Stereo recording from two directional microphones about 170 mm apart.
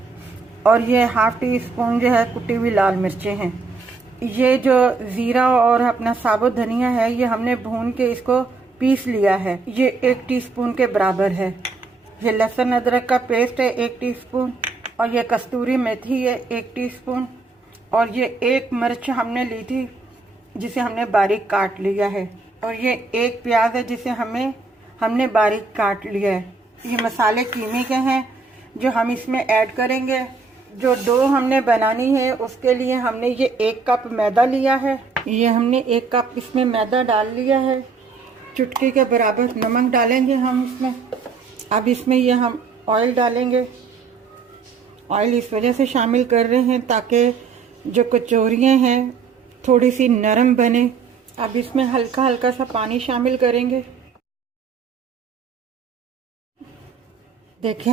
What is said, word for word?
और ये half tea spoon जो है कुटी हुई लाल मिर्चें हैं। ये जो ज़ीरा और अपना साबुत धनिया है ये हमने भून के इसको पीस लिया है, ये एक टीस्पून के बराबर है। ये लहसुन अदरक का पेस्ट है एक टीस्पून, और ये कस्तूरी मेथी है एक टीस्पून, और ये एक मिर्च हमने ली थी जिसे हमने बारीक काट लिया है, और ये एक प्याज है जिसे हमें हमने बारीक काट लिया है। ये मसाले कीमे के हैं जो हम इसमें ऐड करेंगे। जो डो हमने बनानी है उसके लिए हमने ये एक कप मैदा लिया है, ये हमने एक कप इसमें मैदा डाल लिया है। चुटकी के बराबर नमक डालेंगे हम इसमें। अब इसमें ये हम ऑयल डालेंगे। ऑयल इस वजह से शामिल कर रहे हैं ताकि जो कचौरियाँ हैं थोड़ी सी नरम बने। अब इसमें हल्का हल्का सा पानी शामिल करेंगे। देखें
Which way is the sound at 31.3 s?
10° right (ahead or behind).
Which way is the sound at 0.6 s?
10° right (ahead or behind).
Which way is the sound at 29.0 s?
5° left (ahead or behind).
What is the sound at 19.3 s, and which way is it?
A woman's voice, 5° right (ahead or behind).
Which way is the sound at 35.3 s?
45° right (ahead or behind).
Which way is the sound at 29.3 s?
10° right (ahead or behind).